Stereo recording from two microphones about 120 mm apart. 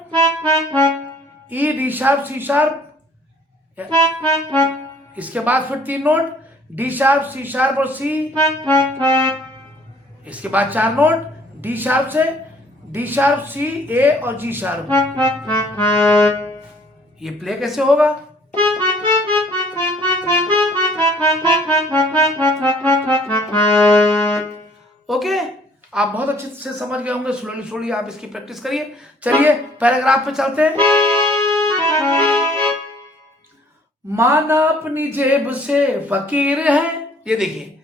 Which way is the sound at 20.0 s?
15° left (ahead or behind).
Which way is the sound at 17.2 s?
Centre (ahead or behind).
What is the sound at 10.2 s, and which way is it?
Speech, 10° right (ahead or behind).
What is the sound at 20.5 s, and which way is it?
Music, 15° left (ahead or behind).